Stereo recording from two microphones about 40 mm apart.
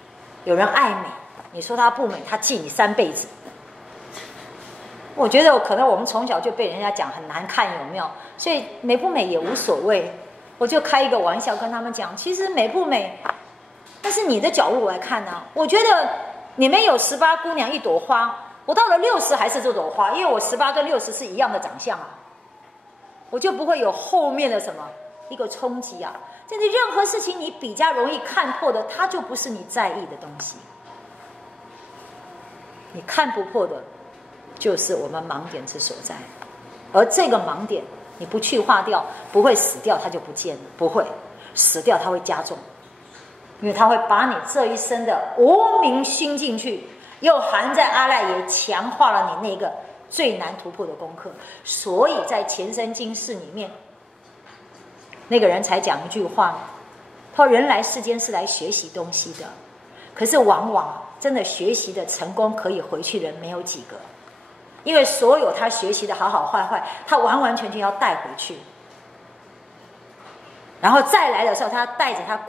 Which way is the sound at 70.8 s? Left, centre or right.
Right.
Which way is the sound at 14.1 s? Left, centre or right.
Right.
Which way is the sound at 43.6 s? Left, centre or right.
Right.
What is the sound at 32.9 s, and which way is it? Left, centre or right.
A woman's voice, right.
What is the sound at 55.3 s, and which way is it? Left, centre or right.
A woman's voice, right.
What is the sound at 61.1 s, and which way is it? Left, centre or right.
A woman's voice, right.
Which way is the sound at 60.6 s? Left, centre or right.
Right.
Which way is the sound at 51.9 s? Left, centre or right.
Right.